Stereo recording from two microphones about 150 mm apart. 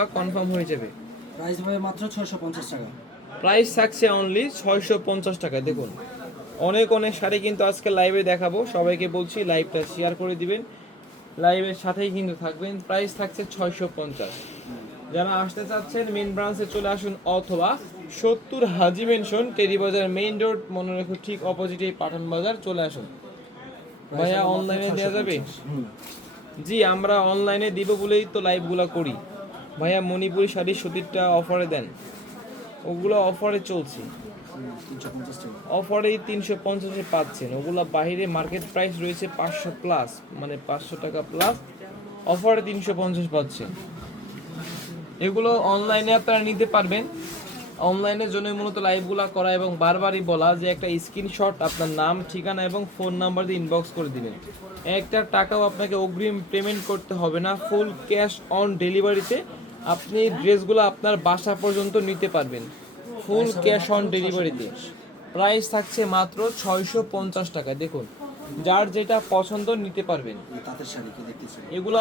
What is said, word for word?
Confirm হয়ে যাবে। Price হবে মাত্র ছয়শো পঞ্চাশ টাকা। প্রাইস থাকছে অনলি ছয়শো পঞ্চাশ টাকা। দেখুন অনেক অনেক শাড়ি কিন্তু আজকে লাইভে দেখাবো, সবাইকে বলছি লাইভটা শেয়ার করে দিবেন, লাইভের সাথেই কিন্তু থাকবেন। প্রাইস থাকছে ছয়শো পঞ্চাশ। যারা আসতে চাচ্ছেন মেইন ব্রাঞ্চে চলে আসুন, অথবা সত্তর হাজি মেনশন টেরি বাজার মেইন রোড, মনে রাখুন ঠিক অপোজিটে পাঠান বাজার, চলে আসুন। ভাইয়া অনলাইনে দেওয়া যাবে? জি আমরা অনলাইনে দিব বলেই তো লাইভগুলো করি। ভাইয়া মণিপুরি শাড়ির সুতিরটা অফারে দেন, ওগুলো অফারে চলছে, অফারেই তিনশো পঞ্চাশে পাচ্ছেন। ওগুলো বাইরে মার্কেট প্রাইস রয়েছে পাঁচশো প্লাস, মানে পাঁচশো টাকা প্লাস, অফারে তিনশো পঞ্চাশ পাচ্ছেন। এগুলো অনলাইনে আপনারা নিতে পারবেন। অনলাইনের জন্য মূলত লাইভগুলো করা এবং বারবারই বলা যে একটা স্ক্রিনশট আপনার নাম, ঠিকানা এবং ফোন নাম্বার দিয়ে ইনবক্স করে দিবেন। একটা টাকাও আপনাকে অগ্রিম পেমেন্ট করতে হবে না, ফুল ক্যাশ অন ডেলিভারিতে আপনি ড্রেসগুলো আপনার বাসা পর্যন্ত নিতে পারবেন, ফুল ক্যাশ অন ডেলিভারিতে। প্রাইস থাকছে মাত্র ছয়শো পঞ্চাশ টাকা। দেখুন যার যেটা পছন্দ নিতে পারবেন। এগুলো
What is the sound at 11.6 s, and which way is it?
Speech, 45° left (ahead or behind).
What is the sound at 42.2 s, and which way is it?
A man's voice, 50° left (ahead or behind).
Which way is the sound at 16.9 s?
50° left (ahead or behind).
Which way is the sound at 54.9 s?
50° left (ahead or behind).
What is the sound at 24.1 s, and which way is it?
A man's voice, 40° left (ahead or behind).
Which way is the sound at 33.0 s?
45° left (ahead or behind).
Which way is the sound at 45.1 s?
45° left (ahead or behind).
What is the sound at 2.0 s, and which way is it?
Speech, 40° left (ahead or behind).